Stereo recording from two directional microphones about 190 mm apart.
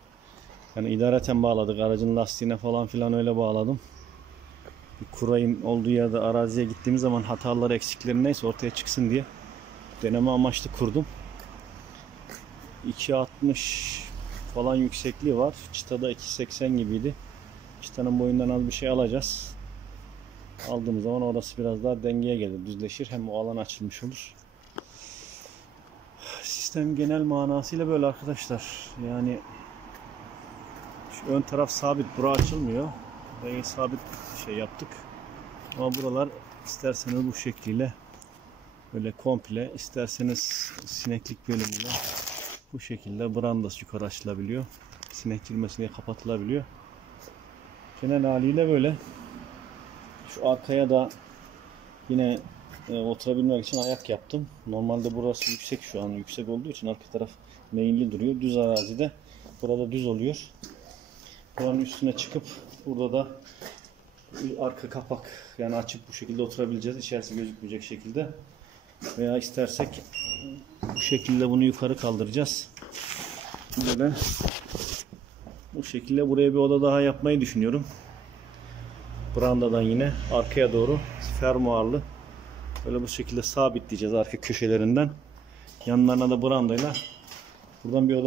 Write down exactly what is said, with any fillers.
Yani idareten bağladık. Aracın lastiğine falan filan öyle bağladım. Kurayın olduğu yerde araziye gittiğim zaman hataları, eksikleri neyse ortaya çıksın diye deneme amaçlı kurdum. iki altmış falan yüksekliği var. Çıtada iki seksen gibiydi. Çıtanın boyundan az bir şey alacağız. Aldığımız zaman orası biraz daha dengeye gelir, düzleşir. Hem o alan açılmış olur. Sistem genel manasıyla böyle arkadaşlar. Yani şu ön taraf sabit, bura açılmıyor. Burayı sabit şey yaptık. Ama buralar isterseniz bu şekliyle böyle komple, isterseniz sineklik bölümüyle bu şekilde brandası yukarı açılabiliyor. Sinek girmesine kapatılabiliyor. Genel haliyle böyle. Şu arkaya da yine e, oturabilmek için ayak yaptım. Normalde burası yüksek, şu an yüksek olduğu için arka taraf meyilli duruyor. Düz arazide burada düz oluyor. Buranın üstüne çıkıp burada da arka kapak, yani açıp bu şekilde oturabileceğiz. İçerisi gözükmeyecek şekilde. Veya istersek bu şekilde bunu yukarı kaldıracağız. Böyle bu şekilde buraya bir oda daha yapmayı düşünüyorum. Brandadan yine arkaya doğru fermuarlı. Böyle bu şekilde sabitleyeceğiz arka köşelerinden. Yanlarına da brandayla buradan bir oda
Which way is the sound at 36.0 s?
5° right (ahead or behind).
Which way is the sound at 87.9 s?
20° right (ahead or behind).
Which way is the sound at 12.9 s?
15° right (ahead or behind).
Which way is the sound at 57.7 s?
30° right (ahead or behind).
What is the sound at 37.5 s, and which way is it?
Speech, centre (ahead or behind).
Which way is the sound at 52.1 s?
25° right (ahead or behind).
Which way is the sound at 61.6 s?
20° right (ahead or behind).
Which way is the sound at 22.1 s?
15° right (ahead or behind).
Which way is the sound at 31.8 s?
5° right (ahead or behind).